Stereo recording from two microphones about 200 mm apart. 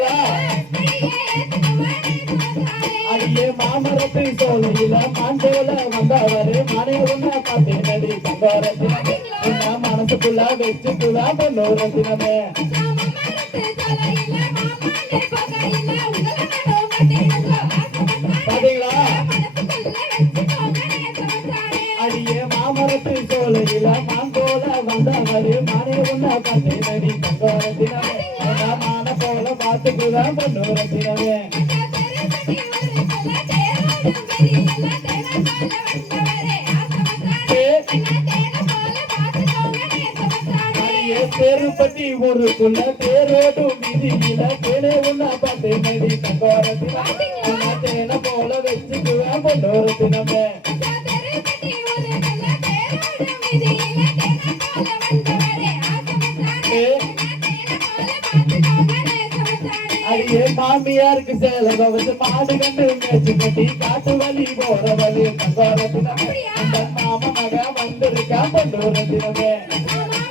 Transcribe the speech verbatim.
அடியே மாமரத்தை சோலையில மாஞ்சோல வந்தவரு மனை உன்ன பார்த்தேனடி சங்கரத்தினமே உன்ன மனசுக்குள்ள வச்சுக்குள்ள பொன்னூரத்தினமே பாத்தீங்களா அடியே மாமரத்தை சோலையில மாஞ்சோல வந்தவரு மனை உன்ன பார்த்தேனடி சங்கரத்தினமே உன்ன மான போல பார்த்துக்குள்ள பொன்னூரத்தினமே தேருப்பட்டி ஊருக்குள்ள தேரோடும் விதியில தேனே உன்ன பார்த்தே நடி தங்கோரத்தின தேனை போல வச்சுக்குவேன் பொன்னோரத்தினமே அடியே மாமியாருக்கு சேலை கவச்சு மாடு கண்டு மேய்ச்சி கட்டி காட்டு வலி போற வலி தங்கோரத்தினமே மாம மக வந்திருக்கா பொன்னோரத்தினமே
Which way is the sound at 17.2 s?
25° left (ahead or behind).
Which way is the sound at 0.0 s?
25° left (ahead or behind).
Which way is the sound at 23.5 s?
25° left (ahead or behind).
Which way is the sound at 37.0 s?
25° left (ahead or behind).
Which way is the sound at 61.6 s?
25° left (ahead or behind).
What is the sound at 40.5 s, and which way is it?
Music, 25° left (ahead or behind).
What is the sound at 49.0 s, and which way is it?
Music, 25° left (ahead or behind).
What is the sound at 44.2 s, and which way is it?
Music, 25° left (ahead or behind).